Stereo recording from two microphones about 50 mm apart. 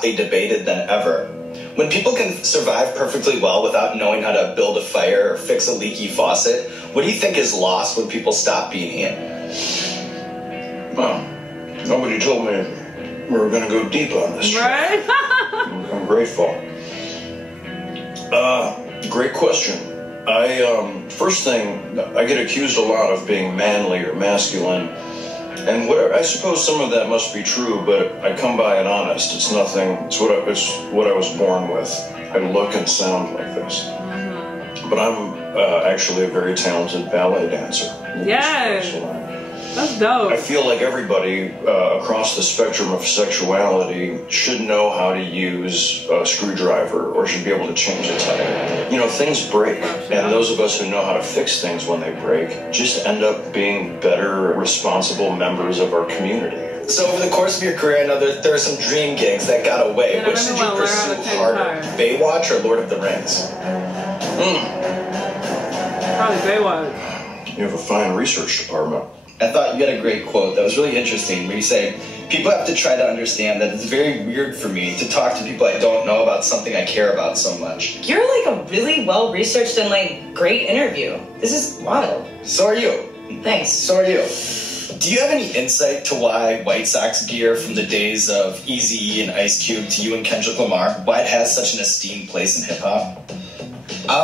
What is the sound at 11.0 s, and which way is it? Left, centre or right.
A man's voice, centre.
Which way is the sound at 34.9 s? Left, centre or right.
Centre.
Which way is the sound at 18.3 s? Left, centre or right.
Centre.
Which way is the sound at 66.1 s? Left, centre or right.
Centre.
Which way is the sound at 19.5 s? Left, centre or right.
Centre.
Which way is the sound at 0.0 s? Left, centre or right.
Centre.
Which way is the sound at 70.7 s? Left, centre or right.
Centre.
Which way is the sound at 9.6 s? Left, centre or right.
Centre.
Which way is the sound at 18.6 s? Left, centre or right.
Centre.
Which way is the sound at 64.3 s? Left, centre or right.
Centre.